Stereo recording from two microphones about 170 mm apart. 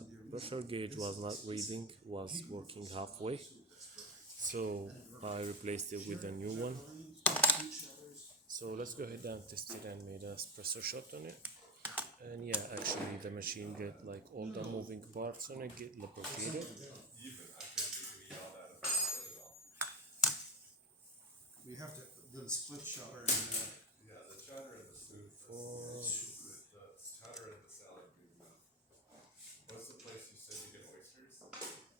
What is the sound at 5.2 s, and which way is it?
Speech, 40° right (ahead or behind).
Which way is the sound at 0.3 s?
35° right (ahead or behind).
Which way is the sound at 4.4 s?
50° right (ahead or behind).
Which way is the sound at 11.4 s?
10° right (ahead or behind).